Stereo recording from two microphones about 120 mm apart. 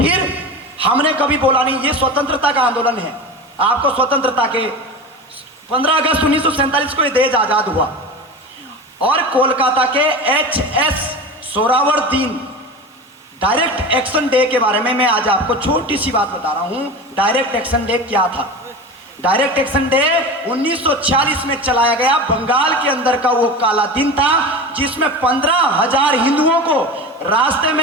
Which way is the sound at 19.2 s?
10° right (ahead or behind).